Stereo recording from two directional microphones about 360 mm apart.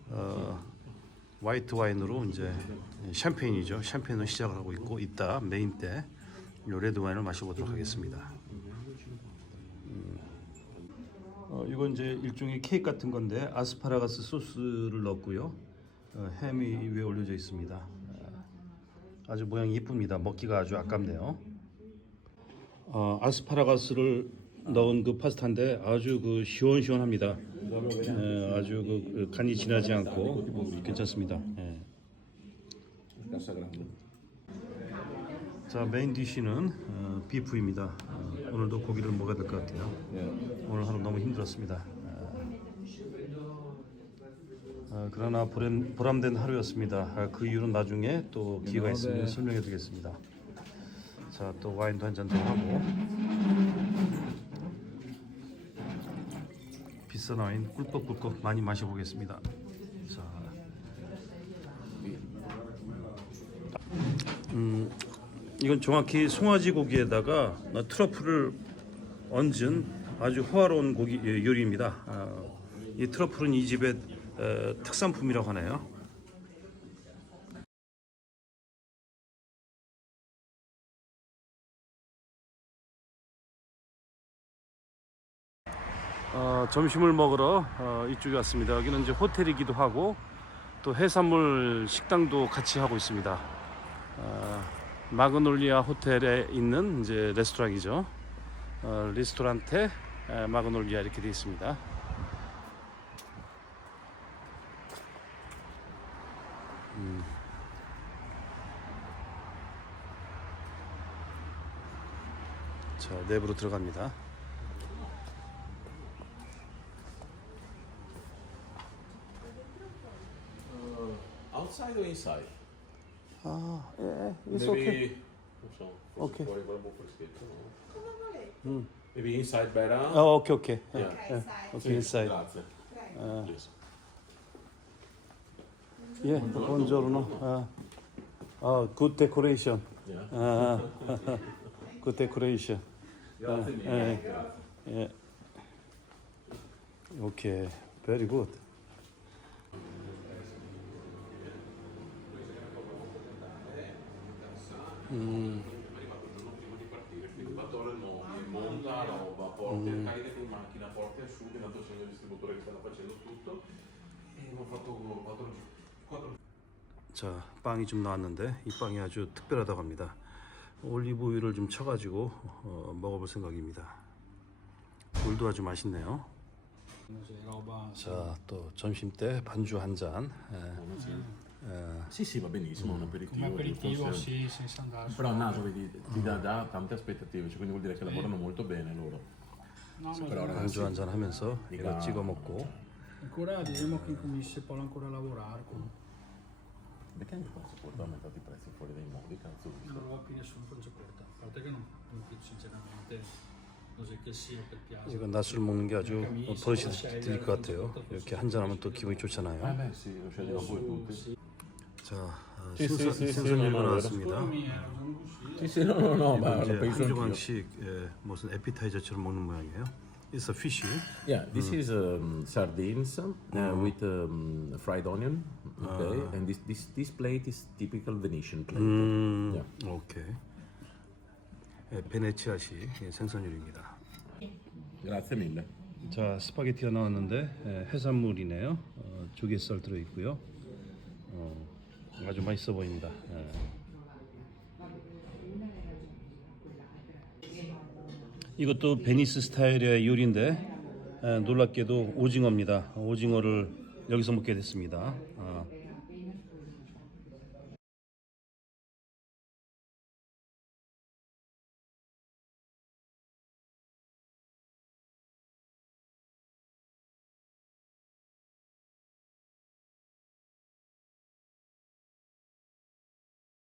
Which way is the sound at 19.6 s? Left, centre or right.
Centre.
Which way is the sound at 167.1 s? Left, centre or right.
Centre.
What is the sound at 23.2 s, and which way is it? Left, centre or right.
Speech, centre.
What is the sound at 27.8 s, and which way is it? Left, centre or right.
Speech, centre.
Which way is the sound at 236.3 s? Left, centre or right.
Centre.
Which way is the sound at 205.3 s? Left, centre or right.
Centre.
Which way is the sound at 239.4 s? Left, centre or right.
Centre.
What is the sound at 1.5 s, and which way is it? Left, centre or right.
Speech, centre.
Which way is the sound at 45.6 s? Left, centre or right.
Centre.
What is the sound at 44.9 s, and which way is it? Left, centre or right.
A man's voice, centre.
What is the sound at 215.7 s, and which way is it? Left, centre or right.
Speech, centre.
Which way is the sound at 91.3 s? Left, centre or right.
Centre.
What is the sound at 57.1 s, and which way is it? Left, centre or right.
Speech, centre.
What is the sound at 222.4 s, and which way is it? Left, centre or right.
Speech, centre.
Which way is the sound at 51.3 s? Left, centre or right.
Centre.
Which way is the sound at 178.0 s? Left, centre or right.
Centre.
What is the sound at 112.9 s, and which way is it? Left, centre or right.
Speech, centre.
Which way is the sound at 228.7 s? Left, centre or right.
Centre.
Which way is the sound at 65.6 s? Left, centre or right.
Centre.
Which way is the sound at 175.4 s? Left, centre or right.
Centre.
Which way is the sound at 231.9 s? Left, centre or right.
Centre.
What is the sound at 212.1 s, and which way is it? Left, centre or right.
Speech, centre.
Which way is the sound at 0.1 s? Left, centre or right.
Centre.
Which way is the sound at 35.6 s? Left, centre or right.
Centre.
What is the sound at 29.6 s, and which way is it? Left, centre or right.
Speech, centre.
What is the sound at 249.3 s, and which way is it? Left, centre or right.
A man's voice, centre.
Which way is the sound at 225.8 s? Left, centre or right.
Centre.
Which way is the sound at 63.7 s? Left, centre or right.
Centre.